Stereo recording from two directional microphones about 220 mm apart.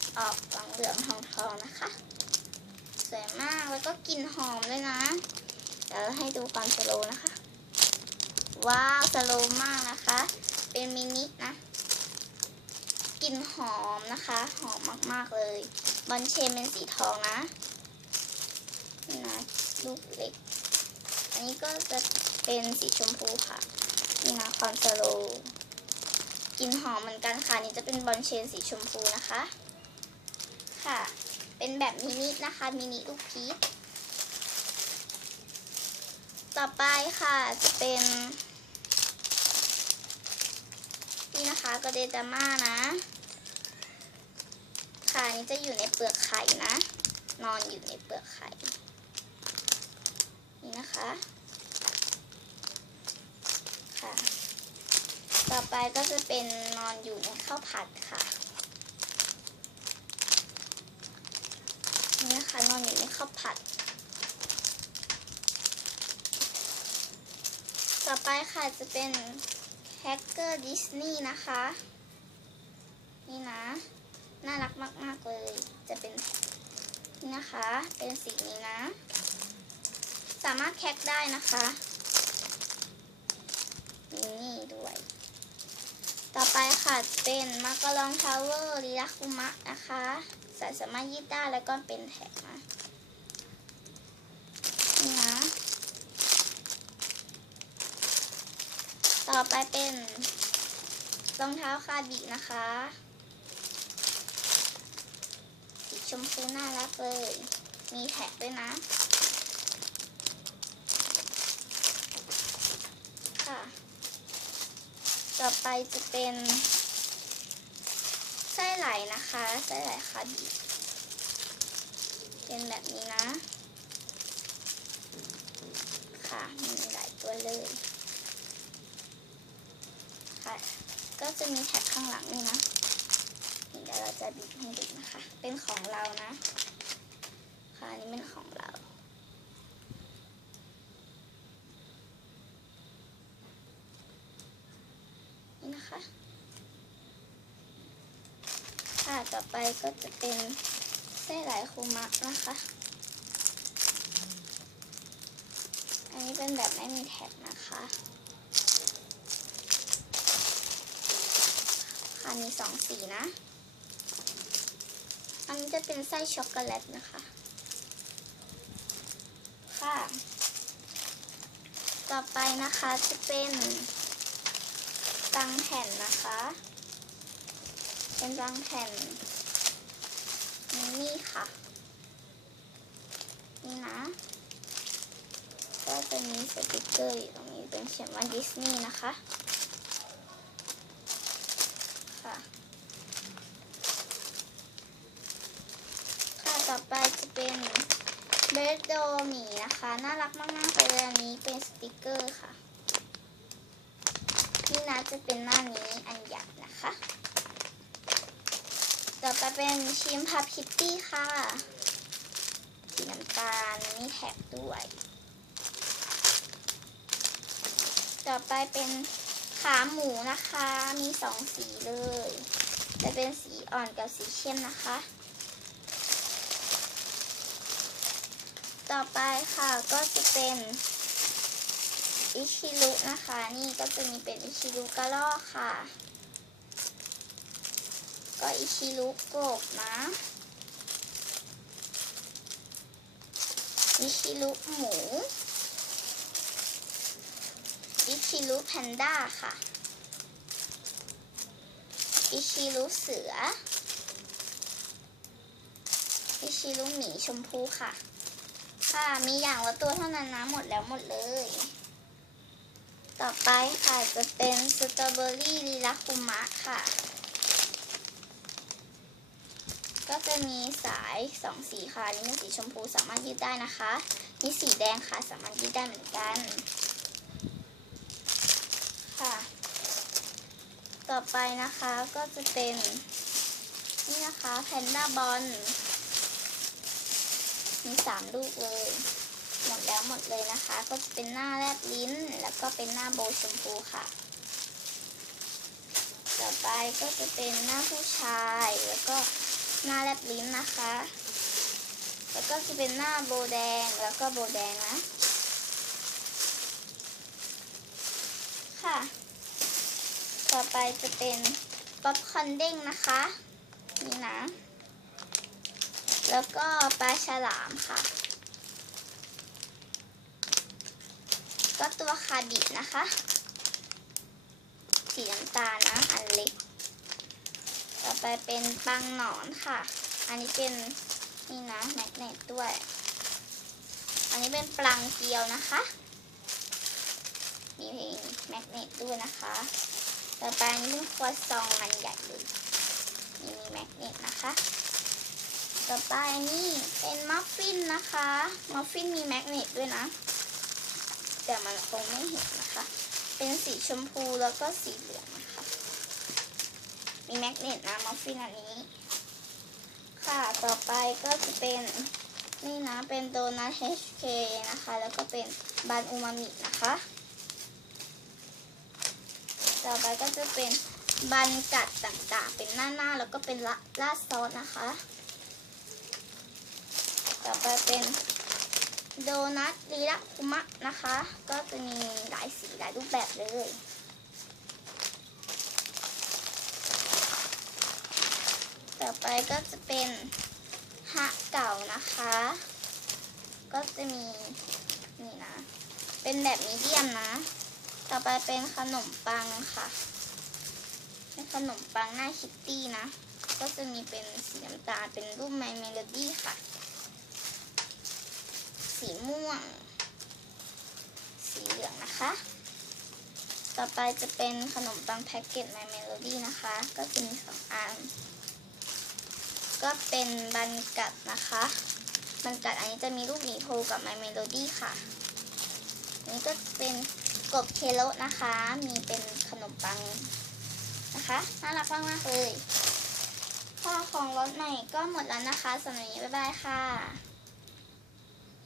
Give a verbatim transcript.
ออกเหลืองๆทองๆนะคะสวยมากแล้วก็กลิ่นหอมด้วยนะเดี๋ยวให้ดูความสโลว์นะคะว้าวสโลว์มากนะคะเป็นมินินะกลิ่นหอมนะคะหอมมากๆเลยบอลเชนเป็นสีทองนะนี่นะลูกเล็กอันนี้ก็จะเป็นสีชมพูค่ะนี่นะความสโลว์กลิ่นหอมเหมือนกันค่ะนี่จะเป็นบอลเชนสีชมพูนะคะค่ะเป็นแบบมินินะคะมินิลูกพีชต่อไปค่ะจะเป็นนี่นะคะกระเดดาม่านะค่ะนี่จะอยู่ในเปลือกไข่นะนอนอยู่ในเปลือกไข่นี่นะคะค่ะต่อไปก็จะเป็นนอนอยู่ในข้าวผัดค่ะนี่นะคะนอนอยู่ในข้าวผัดต่อไปค่ะจะเป็นแฮกเกอร์ดิสนีย์นะคะนี่นะน่ารักมากๆเลยจะเป็นนี่นะคะเป็นสีนี้นะสามารถแพ็คได้นะคะนี่ด้วยต่อไปค่ะเป็นมักกะลองทาวเวอร์ริราคุมะนะคะใส่สามารถยืดได้แล้วก็เป็นแท็กนะนี่นะต่อไปเป็นรองเท้าคาบินะคะสีชมพูน่ารักเลยมีแท็กด้วยนะค่ะต่อไปจะเป็นไส้ไหลนะคะไส้ไหลคาบิเป็นแบบนี้นะค่ะมีหลายตัวเลยค่ะก็จะมีแท็กข้างหลังนี่นะเดี๋ยวเราจะบีบให้ดูนะคะเป็นของเรานะค่ะนี่เป็นของเรานี่นะคะค่ะต่อไปก็จะเป็นไส้ไหลคุมะนะคะอันนี้เป็นแบบไม่มีแท็กนะคะค่ะมีสองสีนะอันนี้จะเป็นไส้ช็อกโกแลตนะคะค่ะต่อไปนะคะจะเป็นตังแผ่นนะคะเป็นตังแผ่นนี่ค่ะนี่นะก็จะมีสติกเกอร์อยู่ตรงนี้เป็นเขียนว่าดิสนีย์นะคะค่ะค่ะต่อไปจะเป็นเบรดโดหมีนะคะน่ารักมากๆเลยอันนี้เป็นสติกเกอร์ค่ะนี่นะจะเป็นหน้านี้อันใหญ่นะคะต่อไปเป็นชิมพับคิตตี้ค่ะสีน้ำตาลมีแท็กด้วยต่อไปเป็นขาหมูนะคะมีสองสีเลยจะเป็นสีอ่อนกับสีเข้มนะคะต่อไปค่ะก็จะเป็นอิชิรุนะคะนี่ก็จะมีเป็นอิชิรุกระรอกค่ะ ก็อิชิรุกบนะอิชิรุหมูอิชิรุแพนด้าค่ะอิชิรุเสืออิชิรุหมีชมพูค่ะค่ะมีอย่างละตัวเท่านั้นนะหมดแล้วหมดเลยต่อไปค่ะจะเป็นสตรอเบอรี่ลิลาคุมะค่ะก็จะมีสายสองสีค่ะนี่เป็นสีชมพูสามารถยืดได้นะคะนี่สีแดงค่ะสามารถยืดได้เหมือนกันค่ะต่อไปนะคะก็จะเป็นนี่นะคะแพนด้าบอลมีสามลูกเลยหมดแล้วหมดเลยนะคะก็จะเป็นหน้าแลบลิ้นแล้วก็เป็นหน้าโบชมพูค่ะต่อไปก็จะเป็นหน้าผู้ชายแล้วก็หน้าแลบลิ้นนะคะแล้วก็จะเป็นหน้าโบแดงแล้วก็โบแดงนะค่ะต่อไปจะเป็นป๊อปคอร์นเด้งนะคะนี่นะแล้วก็ปลาฉลามค่ะก็ตัวคาบินะคะสีน้ำตาลนะอันเล็กต่อไปเป็นปังหนอนค่ะอันนี้เป็นนี่นะแมกเนตด้วยอันนี้เป็นปลังเกียวนะคะมีเพลงแมกเนตด้วยนะคะต่อไปนี้เป็นครัวซองมันใหญ่เลยนี่มีแมกเนตนะคะต่อไปนี่เป็นมัฟฟินนะคะมัฟฟินมีแมกเนตด้วยนะแต่มันคงไม่เห็นนะคะเป็นสีชมพูแล้วก็สีเหลืองนะคะมีแมกเนตนะมัฟฟินอันนี้ค่ะต่อไปก็จะเป็นนี่นะเป็นโดนัท เอช เค นะคะแล้วก็เป็นบันอูมามินะคะต่อไปก็จะเป็นบันกัดต่างๆเป็นหน้าๆแล้วก็เป็นราดซอสนะคะต่อไปเป็นโดนัทลิลาคุมะนะคะก็จะมีหลายสีหลายรูปแบบเลยต่อไปก็จะเป็นฮะเก่านะคะก็จะมีนี่นะเป็นแบบมีเดียมนะต่อไปเป็นขนมปังค่ะเป็นขนมปังหน้าคิตตี้นะก็จะมีเป็นสีน้ำตาลเป็นรูปไมเมโลดี้ค่ะสีม่วงสีเหลืองนะคะต่อไปจะเป็นขนมปังแพ็กเกจไมเมโลดี้นะคะก็จะมีสองอันก็เป็นบันกัดนะคะบันกัดอันนี้จะมีรูปหมีโพกับไมเมโลดี้ค่ะอันนี้ก็เป็นกบเคโลนะคะมีเป็นขนมปังนะคะน่ารักมากมากเลยข้อของรถใหม่ก็หมดแล้วนะคะสำหรับวันนี้บ๊ายบายค่ะ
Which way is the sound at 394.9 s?
35° right (ahead or behind).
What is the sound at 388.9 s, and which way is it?
A child's voice, centre (ahead or behind).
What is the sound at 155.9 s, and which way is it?
Crumpling, 5° right (ahead or behind).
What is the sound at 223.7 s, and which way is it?
A child's voice, centre (ahead or behind).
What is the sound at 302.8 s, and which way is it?
A child's voice, centre (ahead or behind).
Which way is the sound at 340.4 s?
Centre (ahead or behind).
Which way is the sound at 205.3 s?
15° right (ahead or behind).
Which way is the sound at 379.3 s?
Centre (ahead or behind).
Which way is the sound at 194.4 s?
15° right (ahead or behind).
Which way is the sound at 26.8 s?
Centre (ahead or behind).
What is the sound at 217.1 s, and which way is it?
Crumpling, 5° right (ahead or behind).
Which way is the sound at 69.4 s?
5° right (ahead or behind).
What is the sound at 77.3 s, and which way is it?
Speech, centre (ahead or behind).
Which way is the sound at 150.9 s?
Centre (ahead or behind).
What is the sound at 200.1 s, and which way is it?
A child's voice, centre (ahead or behind).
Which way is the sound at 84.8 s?
15° right (ahead or behind).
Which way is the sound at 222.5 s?
5° right (ahead or behind).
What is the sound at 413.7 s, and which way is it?
Speech, centre (ahead or behind).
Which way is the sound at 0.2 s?
5° right (ahead or behind).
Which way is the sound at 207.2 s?
10° right (ahead or behind).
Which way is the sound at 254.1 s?
5° right (ahead or behind).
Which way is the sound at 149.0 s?
Centre (ahead or behind).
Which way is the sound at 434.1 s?
Centre (ahead or behind).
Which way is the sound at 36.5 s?
Centre (ahead or behind).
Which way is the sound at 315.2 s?
10° right (ahead or behind).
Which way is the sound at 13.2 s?
Centre (ahead or behind).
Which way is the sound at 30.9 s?
Centre (ahead or behind).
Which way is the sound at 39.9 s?
5° right (ahead or behind).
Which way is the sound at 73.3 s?
Centre (ahead or behind).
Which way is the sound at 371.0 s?
Centre (ahead or behind).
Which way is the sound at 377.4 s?
10° right (ahead or behind).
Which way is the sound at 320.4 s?
20° right (ahead or behind).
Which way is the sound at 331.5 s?
Centre (ahead or behind).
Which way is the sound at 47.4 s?
Centre (ahead or behind).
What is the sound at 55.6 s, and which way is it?
A child's voice, centre (ahead or behind).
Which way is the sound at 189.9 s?
5° right (ahead or behind).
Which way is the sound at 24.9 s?
20° right (ahead or behind).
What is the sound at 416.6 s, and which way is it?
A child's voice, centre (ahead or behind).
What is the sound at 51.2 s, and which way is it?
Crumpling, 15° right (ahead or behind).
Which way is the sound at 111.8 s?
10° right (ahead or behind).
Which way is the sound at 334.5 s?
Centre (ahead or behind).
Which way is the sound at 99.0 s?
15° left (ahead or behind).